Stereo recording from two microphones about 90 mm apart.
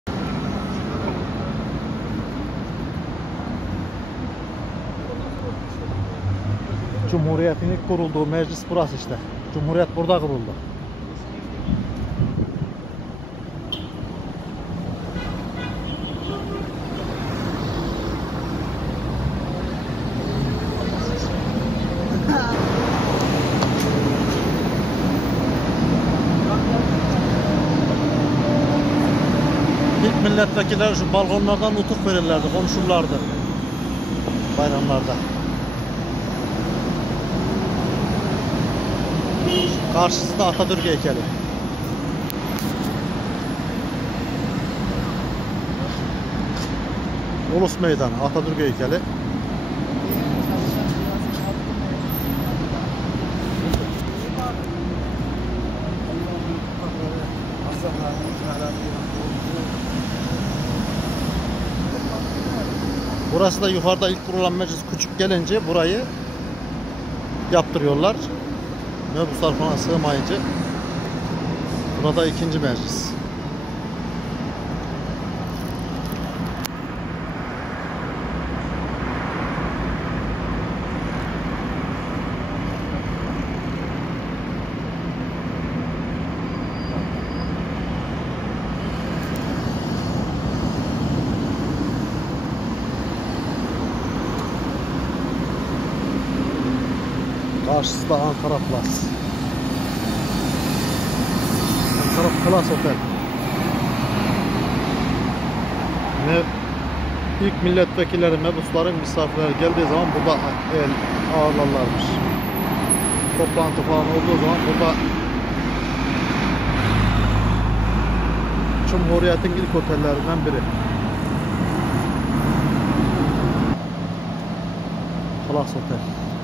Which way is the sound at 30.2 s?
5° right (ahead or behind).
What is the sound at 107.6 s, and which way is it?
Speech, centre (ahead or behind).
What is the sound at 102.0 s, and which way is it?
Vehicle, 20° right (ahead or behind).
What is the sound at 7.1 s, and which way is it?
Speech, 20° left (ahead or behind).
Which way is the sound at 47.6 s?
10° left (ahead or behind).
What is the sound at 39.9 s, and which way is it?
Speech, 5° right (ahead or behind).